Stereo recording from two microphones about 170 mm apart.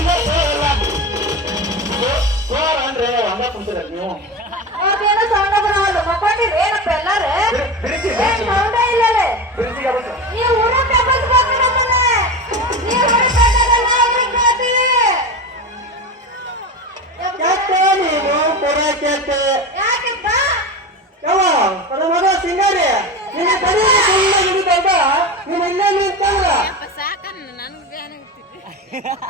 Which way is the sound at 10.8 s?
40° right (ahead or behind).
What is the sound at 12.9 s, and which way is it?
Music, 50° right (ahead or behind).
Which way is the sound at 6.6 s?
Centre (ahead or behind).